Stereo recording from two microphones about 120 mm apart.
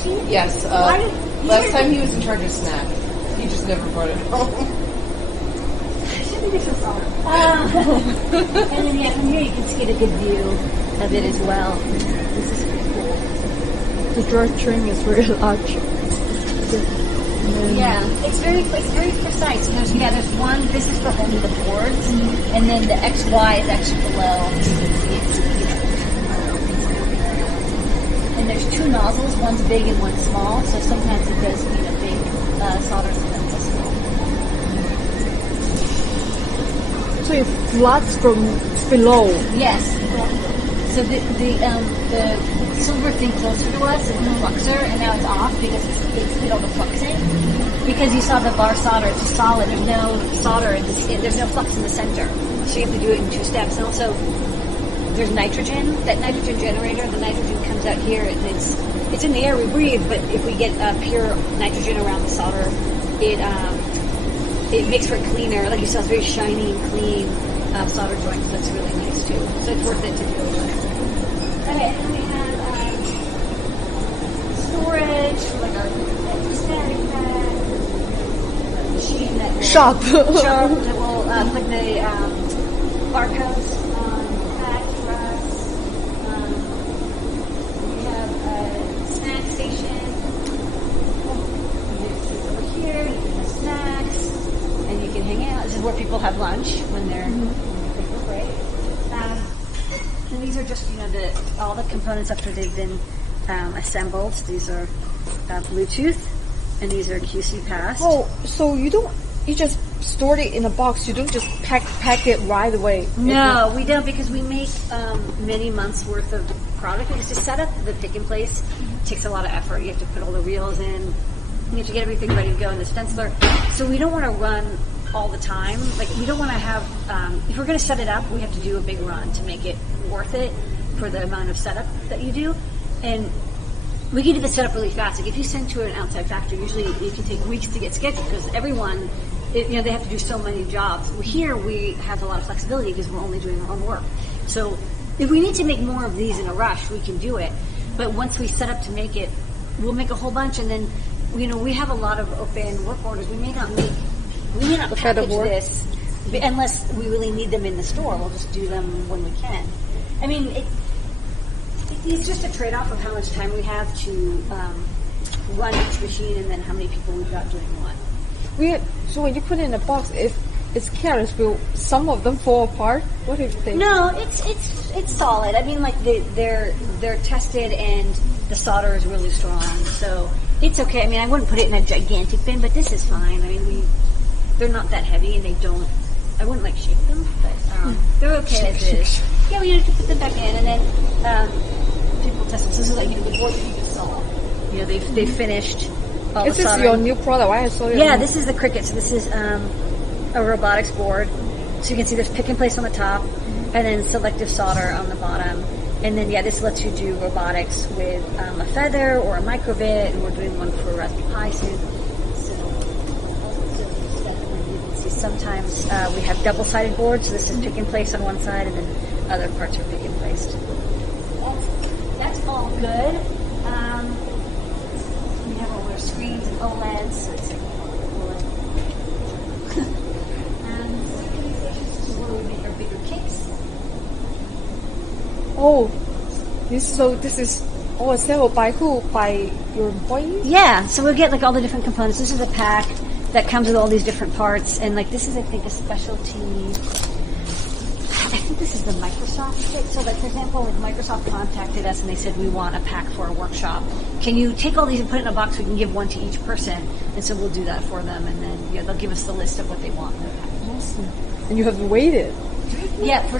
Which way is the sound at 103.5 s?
5° right (ahead or behind).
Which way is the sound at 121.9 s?
Centre (ahead or behind).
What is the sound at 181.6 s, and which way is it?
Speech, 25° right (ahead or behind).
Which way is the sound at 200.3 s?
Centre (ahead or behind).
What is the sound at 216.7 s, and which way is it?
Speech, centre (ahead or behind).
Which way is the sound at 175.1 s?
10° right (ahead or behind).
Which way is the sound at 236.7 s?
Centre (ahead or behind).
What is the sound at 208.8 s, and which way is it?
Speech, centre (ahead or behind).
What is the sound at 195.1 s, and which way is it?
Speech, centre (ahead or behind).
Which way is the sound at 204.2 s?
Centre (ahead or behind).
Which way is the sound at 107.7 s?
5° right (ahead or behind).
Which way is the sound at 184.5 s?
Centre (ahead or behind).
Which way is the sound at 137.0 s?
Centre (ahead or behind).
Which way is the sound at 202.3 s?
Centre (ahead or behind).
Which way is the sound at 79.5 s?
Centre (ahead or behind).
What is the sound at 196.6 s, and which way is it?
Speech, centre (ahead or behind).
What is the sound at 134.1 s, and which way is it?
Speech, centre (ahead or behind).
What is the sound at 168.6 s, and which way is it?
A woman's voice, centre (ahead or behind).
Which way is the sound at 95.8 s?
Centre (ahead or behind).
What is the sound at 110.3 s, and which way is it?
A woman's voice, centre (ahead or behind).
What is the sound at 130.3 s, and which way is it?
Speech, 5° right (ahead or behind).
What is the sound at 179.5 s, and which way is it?
A woman's voice, centre (ahead or behind).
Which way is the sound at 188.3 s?
Centre (ahead or behind).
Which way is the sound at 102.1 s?
5° right (ahead or behind).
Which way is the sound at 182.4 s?
Centre (ahead or behind).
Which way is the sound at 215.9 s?
Centre (ahead or behind).